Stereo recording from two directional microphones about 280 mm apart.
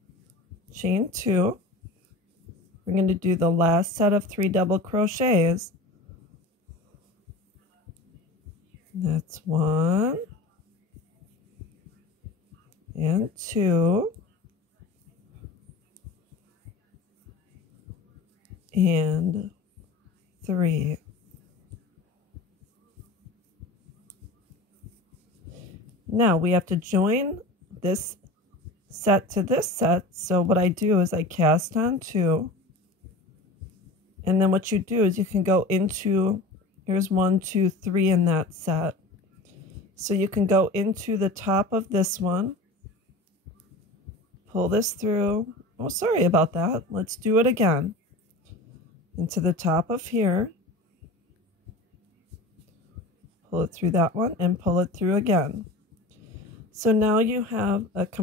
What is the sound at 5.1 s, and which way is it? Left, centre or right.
Speech, right.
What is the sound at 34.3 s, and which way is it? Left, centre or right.
Speech, centre.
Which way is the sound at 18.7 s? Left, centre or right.
Right.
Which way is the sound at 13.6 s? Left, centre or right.
Centre.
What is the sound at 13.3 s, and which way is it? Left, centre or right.
Speech, right.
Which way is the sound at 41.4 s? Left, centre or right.
Centre.